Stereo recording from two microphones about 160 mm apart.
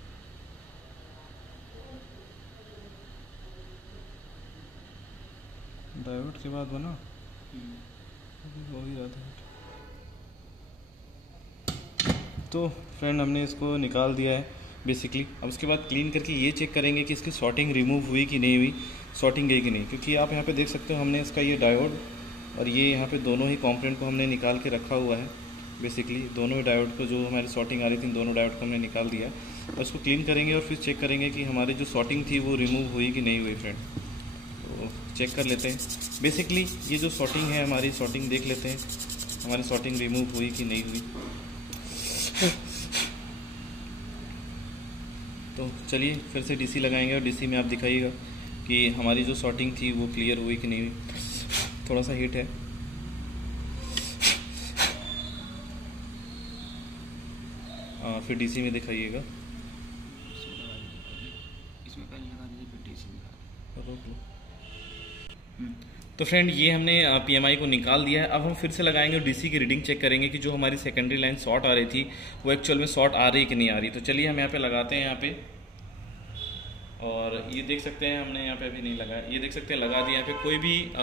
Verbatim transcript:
Divert के बाद बना हो ही रहा था। तो फ्रेंड हमने इसको निकाल दिया है बेसिकली। अब उसके बाद क्लीन करके ये चेक करेंगे कि इसकी शॉर्टिंग रिमूव हुई कि नहीं हुई, शॉर्टिंग गई कि नहीं। क्योंकि आप यहाँ पे देख सकते हो हमने इसका ये डायोड और ये यहाँ पे दोनों ही कंपोनेंट को हमने निकाल के रखा हुआ है। बेसिकली दोनों ही डायोड को, जो हमारी शॉर्टिंग आ रही थी, दोनों डायोड को हमने निकाल दिया है। और इसको क्लीन करेंगे और फिर चेक करेंगे कि हमारी जो शॉर्टिंग थी वो रिमूव हुई कि नहीं हुई फ्रेंड। तो चेक कर लेते हैं। बेसिकली ये जो शॉर्टिंग है हमारी, शॉर्टिंग देख लेते हैं हमारी शॉर्टिंग रिमूव हुई कि नहीं हुई। तो चलिए फिर से डीसी लगाएंगे और डीसी में आप दिखाइएगा कि हमारी जो शॉर्टिंग थी वो क्लियर हुई कि नहीं हुई। थोड़ा सा हीट है। आ, फिर डीसी में दिखाइएगा। इसमें पहले लगा दीजिए फिर डीसी में रोक लो। तो फ्रेंड ये हमने पीएमआई को निकाल दिया है। अब हम फिर से लगाएंगे और डीसी की रीडिंग चेक करेंगे कि जो हमारी सेकेंडरी लाइन शॉर्ट आ रही थी वो एक्चुअल में शॉर्ट आ रही कि नहीं आ रही। तो चलिए हम यहाँ पे लगाते हैं यहाँ पे, और ये देख सकते हैं हमने यहाँ पे अभी नहीं लगाया, ये देख सकते हैं लगा दिया। यहाँ पे कोई भी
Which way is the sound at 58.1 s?
60° left (ahead or behind).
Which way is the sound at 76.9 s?
90° left.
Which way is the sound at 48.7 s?
65° left (ahead or behind).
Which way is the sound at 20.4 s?
65° left (ahead or behind).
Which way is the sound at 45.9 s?
75° left (ahead or behind).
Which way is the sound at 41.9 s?
85° left.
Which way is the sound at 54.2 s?
90° left.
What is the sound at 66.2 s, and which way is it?
A man's voice, 90° left.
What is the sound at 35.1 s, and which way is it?
A man's voice, 75° left (ahead or behind).